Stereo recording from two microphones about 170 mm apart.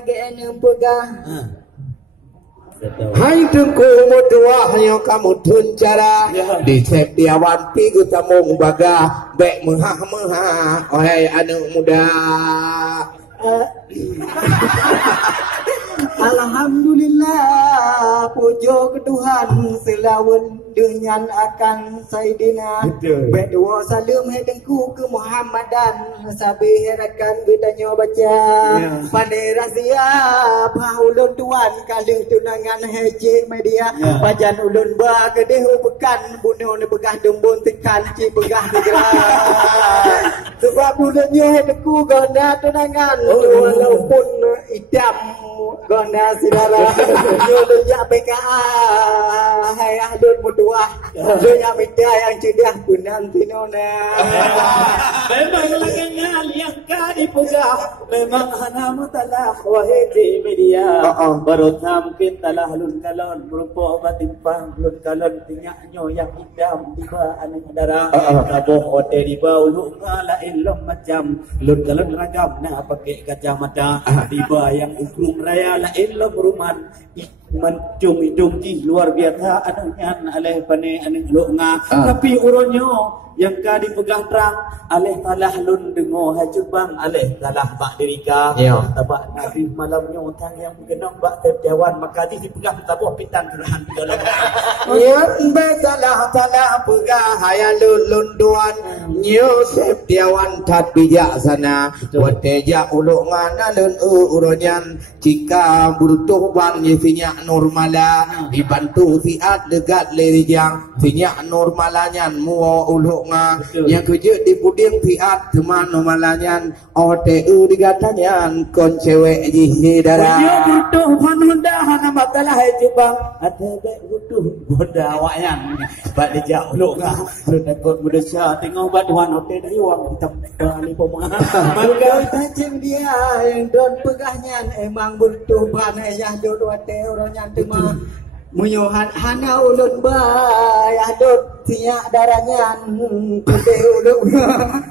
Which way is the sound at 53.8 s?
45° left (ahead or behind).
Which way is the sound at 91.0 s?
25° left (ahead or behind).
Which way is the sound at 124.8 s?
65° left (ahead or behind).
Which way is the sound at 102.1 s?
55° left (ahead or behind).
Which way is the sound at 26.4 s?
55° left (ahead or behind).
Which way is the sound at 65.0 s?
20° right (ahead or behind).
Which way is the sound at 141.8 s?
60° left (ahead or behind).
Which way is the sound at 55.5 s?
25° left (ahead or behind).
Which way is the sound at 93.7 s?
25° left (ahead or behind).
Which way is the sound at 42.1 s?
60° left (ahead or behind).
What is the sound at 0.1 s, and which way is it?
Speech, 60° left (ahead or behind).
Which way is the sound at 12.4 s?
55° left (ahead or behind).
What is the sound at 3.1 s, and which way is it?
Speech, 60° left (ahead or behind).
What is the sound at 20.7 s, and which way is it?
Music, 60° left (ahead or behind).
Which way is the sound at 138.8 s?
45° left (ahead or behind).